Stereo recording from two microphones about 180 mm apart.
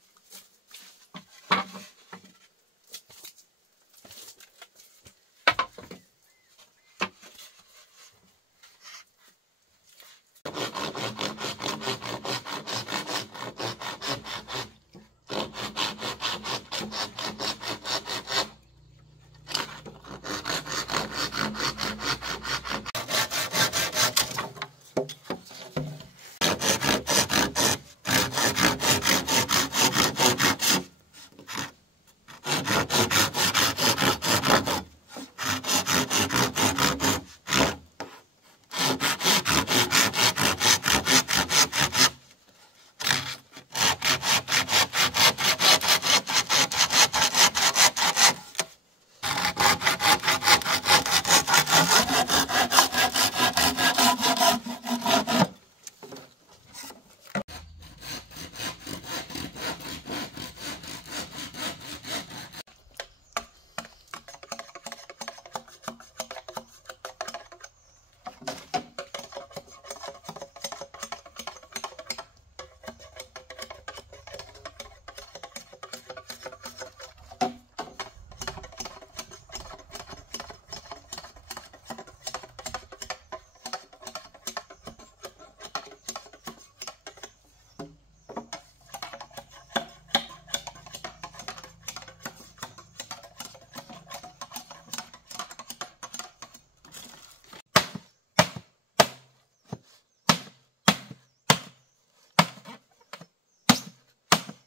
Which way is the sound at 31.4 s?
Centre (ahead or behind).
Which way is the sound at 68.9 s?
15° left (ahead or behind).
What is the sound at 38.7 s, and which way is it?
Sawing, 5° right (ahead or behind).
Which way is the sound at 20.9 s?
Centre (ahead or behind).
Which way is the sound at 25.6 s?
35° right (ahead or behind).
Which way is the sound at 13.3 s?
15° left (ahead or behind).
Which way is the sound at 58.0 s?
70° left (ahead or behind).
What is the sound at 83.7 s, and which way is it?
Music, 15° left (ahead or behind).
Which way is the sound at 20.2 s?
Centre (ahead or behind).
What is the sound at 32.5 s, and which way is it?
Sawing, centre (ahead or behind).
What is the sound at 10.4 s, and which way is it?
Rub, centre (ahead or behind).